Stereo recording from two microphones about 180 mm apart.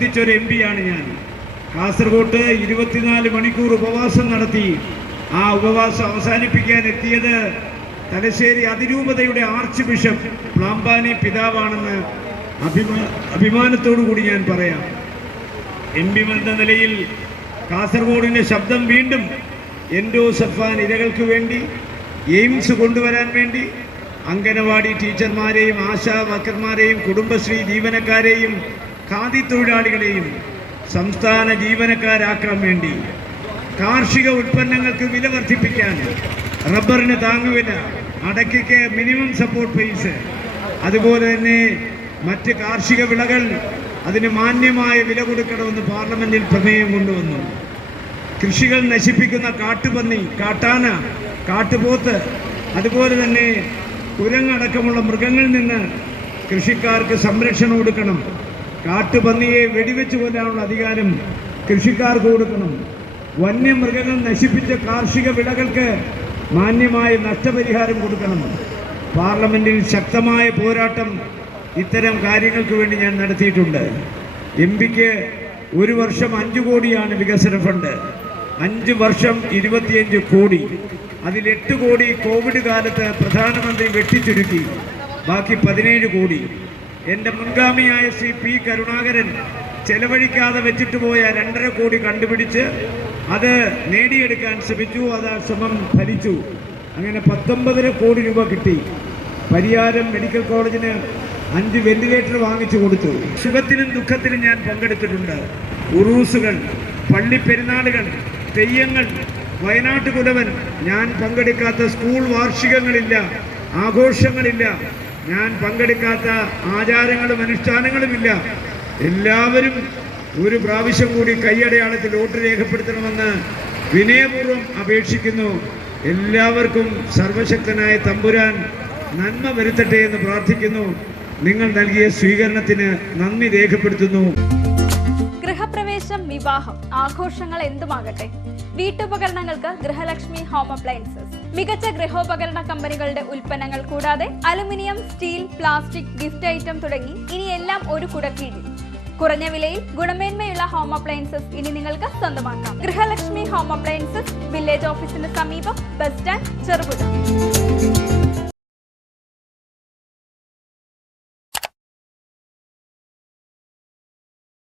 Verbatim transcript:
ഒരു എം പിയാണ് ഞാൻ. കാസർഗോട്ട് ഇരുപത്തിനാല് മണിക്കൂർ ഉപവാസം നടത്തി. ആ ഉപവാസം അവസാനിപ്പിക്കാൻ എത്തിയത് തലശ്ശേരി അതിരൂപതയുടെ ആർച്ച് ബിഷപ്പ് പ്ലാമ്പാനി പിതാവാണെന്ന് അഭിമാ അഭിമാനത്തോടു കൂടി ഞാൻ പറയാം. എം പി എന്ന നിലയിൽ കാസർഗോഡിൻ്റെ ശബ്ദം വീണ്ടും എൻഡോസൾഫാൻ ഇരകൾക്ക് വേണ്ടി, എയിംസ് കൊണ്ടുവരാൻ വേണ്ടി, അംഗനവാടി ടീച്ചർമാരെയും ആശാ വർക്കർമാരെയും കുടുംബശ്രീ ജീവനക്കാരെയും ഖാദി തൊഴിലാളികളെയും സംസ്ഥാന ജീവനക്കാരാക്കാൻ വേണ്ടി, കാർഷിക ഉൽപ്പന്നങ്ങൾക്ക് വില വർദ്ധിപ്പിക്കാൻ, റബ്ബറിന് താങ്ങുവില, അടയ്ക്കയ്ക്ക് മിനിമം സപ്പോർട്ട് പ്രൈസ്, അതുപോലെ തന്നെ മറ്റ് കാർഷിക വിളകൾ അതിന് മാന്യമായ വില കൊടുക്കണമെന്ന് പാർലമെന്റിൽ പ്രമേയം കൊണ്ടുവന്നു. കൃഷികൾ നശിപ്പിക്കുന്ന കാട്ടുപന്നി, കാട്ടാന, കാട്ടുപോത്ത്, അതുപോലെ തന്നെ കുരങ്ങടക്കമുള്ള മൃഗങ്ങളിൽ നിന്ന് കൃഷിക്കാർക്ക് സംരക്ഷണം കൊടുക്കണം. കാട്ടുപന്നിയെ വെടിവെച്ച് കൊല്ലാനുള്ള അധികാരം കൃഷിക്കാർക്ക് കൊടുക്കണം. വന്യമൃഗങ്ങൾ നശിപ്പിച്ച കാർഷിക വിളകൾക്ക് മാന്യമായ നഷ്ടപരിഹാരം കൊടുക്കണം. പാർലമെന്റിൽ ശക്തമായ പോരാട്ടം ഇത്തരം കാര്യങ്ങൾക്ക് വേണ്ടി ഞാൻ നടത്തിയിട്ടുണ്ട്. എം പിക്ക് ഒരു വർഷം അഞ്ചു കോടിയാണ് വികസന ഫണ്ട്, അഞ്ച് വർഷം ഇരുപത്തിയഞ്ച് കോടി. അതിൽ എട്ട് കോടി കോവിഡ് കാലത്ത് പ്രധാനമന്ത്രി വെട്ടിച്ചുരുക്കി, ബാക്കി പതിനേഴ് കോടി. എൻ്റെ മുൻഗാമിയായ ശ്രീ പി കരുണാകരൻ ചെലവഴിക്കാതെ വെച്ചിട്ട് പോയ രണ്ടര കോടി കണ്ടുപിടിച്ച് അത് നേടിയെടുക്കാൻ ശ്രമിച്ചു. അത് ആ ശ്രമം ഫലിച്ചു. അങ്ങനെ പത്തൊമ്പതര കോടി രൂപ കിട്ടി. പരിയാരം മെഡിക്കൽ കോളേജിന് അഞ്ച് വെന്റിലേറ്റർ വാങ്ങിച്ചു കൊടുത്തു. സുഖത്തിലും ദുഃഖത്തിലും ഞാൻ പങ്കെടുത്തിട്ടുണ്ട്. ഉറൂസുകൾ, പള്ളിപ്പെരുന്നാളുകൾ, തെയ്യങ്ങൾ, വയനാട്ട് കുലവൻ, ഞാൻ പങ്കെടുക്കാത്ത സ്കൂൾ വാർഷികങ്ങളില്ല, ആഘോഷങ്ങളില്ല, ഞാൻ പങ്കെടുക്കാത്ത ആചാരങ്ങളും അനുഷ്ഠാനങ്ങളുമില്ല. എല്ലാവരും ഒരു പ്രാവശ്യം കൂടി കൈയടയാളത്തിൽ വോട്ട് രേഖപ്പെടുത്തണമെന്ന് വിനയപൂർവ്വം അപേക്ഷിക്കുന്നു. എല്ലാവർക്കും സർവശക്തനായ തമ്പുരാൻ നന്മ വരുത്തട്ടെ എന്ന് പ്രാർത്ഥിക്കുന്നു. നിങ്ങൾ നൽകിയ സ്വീകരണത്തിന് നന്ദി രേഖപ്പെടുത്തുന്നു. ഗൃഹപ്രവേശം, വിവാഹം, ആഘോഷങ്ങൾ എന്തുമാകട്ടെ, വീട്ടുപകരണങ്ങൾക്ക് ഗൃഹലക്ഷ്മി ഹോം അപ്ലയൻസസ്. മികച്ച ഗൃഹോപകരണ കമ്പനികളുടെ ഉൽപ്പന്നങ്ങൾ കൂടാതെ aluminium, steel, plastic, gift item തുടങ്ങി ഇനി എല്ലാം ഒരു കുടക്കീഴിൽ. കുറഞ്ഞ വിലയിൽ ഗുണമേന്മയുള്ള ഹോം അപ്ലയൻസസ് ഇനി നിങ്ങൾക്ക് സ്വന്തമാക്കാം. ഗൃഹലക്ഷ്മി ഹോം അപ്ലയൻസസ്, വില്ലേജ് ഓഫീസിന് സമീപം, ബസ് സ്റ്റാൻഡ്, ചെറുപുഴ.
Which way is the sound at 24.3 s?
5° left (ahead or behind).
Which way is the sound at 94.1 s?
10° left (ahead or behind).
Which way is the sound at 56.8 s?
10° right (ahead or behind).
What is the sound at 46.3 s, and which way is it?
A man's voice, centre (ahead or behind).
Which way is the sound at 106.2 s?
10° left (ahead or behind).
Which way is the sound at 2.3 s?
10° left (ahead or behind).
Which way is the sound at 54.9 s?
10° right (ahead or behind).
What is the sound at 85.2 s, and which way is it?
A man's voice, 10° left (ahead or behind).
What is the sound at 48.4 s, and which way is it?
A man's voice, 5° left (ahead or behind).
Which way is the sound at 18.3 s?
5° left (ahead or behind).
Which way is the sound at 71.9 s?
15° left (ahead or behind).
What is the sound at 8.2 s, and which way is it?
A man's voice, 15° left (ahead or behind).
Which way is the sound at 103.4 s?
10° left (ahead or behind).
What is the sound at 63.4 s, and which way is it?
A man's voice, 10° right (ahead or behind).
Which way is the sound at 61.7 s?
10° left (ahead or behind).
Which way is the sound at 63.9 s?
10° left (ahead or behind).